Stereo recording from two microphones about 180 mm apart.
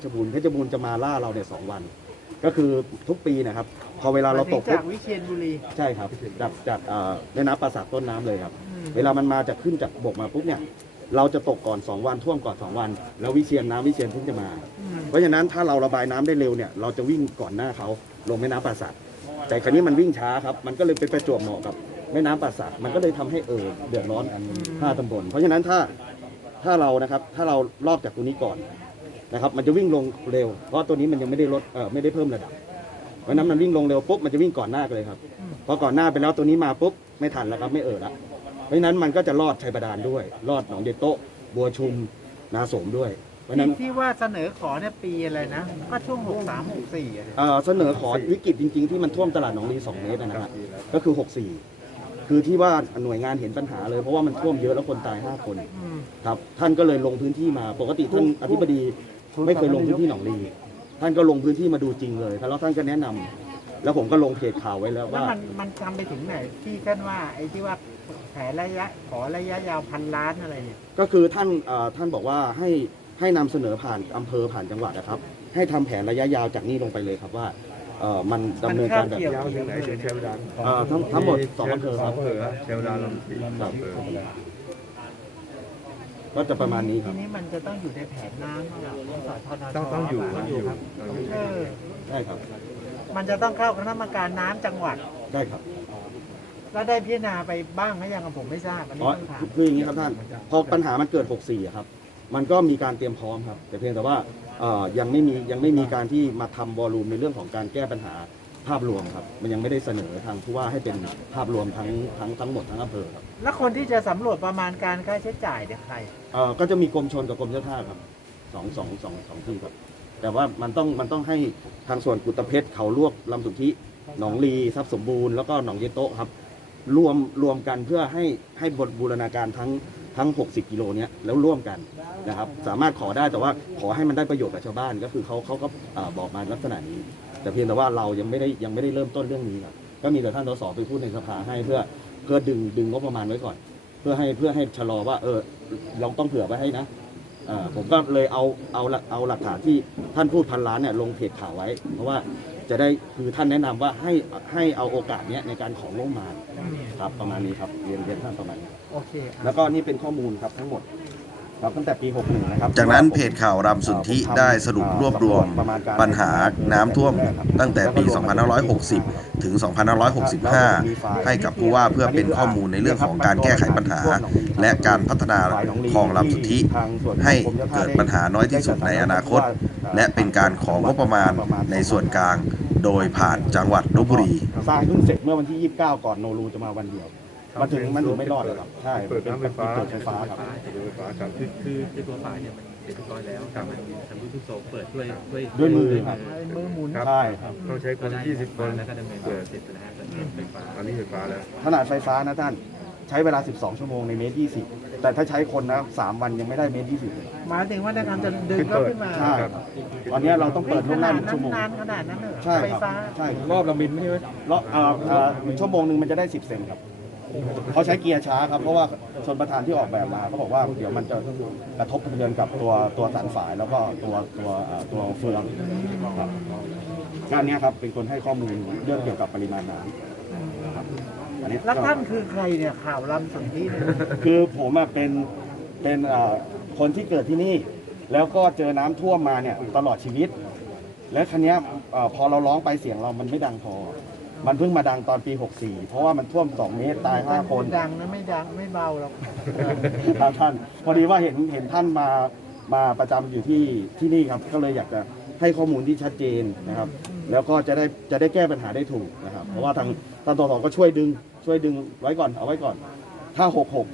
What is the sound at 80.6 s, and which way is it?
Speech, 35° right (ahead or behind).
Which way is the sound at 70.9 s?
30° right (ahead or behind).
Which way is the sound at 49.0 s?
30° right (ahead or behind).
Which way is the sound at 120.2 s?
30° right (ahead or behind).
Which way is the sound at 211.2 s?
5° left (ahead or behind).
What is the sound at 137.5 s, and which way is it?
A man's voice, 30° right (ahead or behind).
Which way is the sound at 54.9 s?
30° right (ahead or behind).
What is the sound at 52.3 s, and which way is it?
Speech, 20° right (ahead or behind).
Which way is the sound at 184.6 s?
25° right (ahead or behind).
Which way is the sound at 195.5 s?
30° right (ahead or behind).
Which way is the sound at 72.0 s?
30° right (ahead or behind).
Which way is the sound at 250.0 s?
30° right (ahead or behind).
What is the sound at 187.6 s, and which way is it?
A man's voice, 25° right (ahead or behind).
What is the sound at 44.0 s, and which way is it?
Speech, 5° left (ahead or behind).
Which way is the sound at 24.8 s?
30° right (ahead or behind).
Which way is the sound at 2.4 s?
20° right (ahead or behind).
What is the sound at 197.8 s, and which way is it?
Speech, 5° left (ahead or behind).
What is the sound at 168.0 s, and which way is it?
Speech, centre (ahead or behind).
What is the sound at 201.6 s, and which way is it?
Speech, 25° right (ahead or behind).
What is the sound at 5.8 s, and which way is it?
Speech, 25° right (ahead or behind).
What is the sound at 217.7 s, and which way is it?
Speech, 40° right (ahead or behind).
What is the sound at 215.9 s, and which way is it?
Speech, 30° right (ahead or behind).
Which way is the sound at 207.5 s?
15° left (ahead or behind).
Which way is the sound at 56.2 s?
25° right (ahead or behind).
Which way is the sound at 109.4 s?
25° right (ahead or behind).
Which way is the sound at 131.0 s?
25° right (ahead or behind).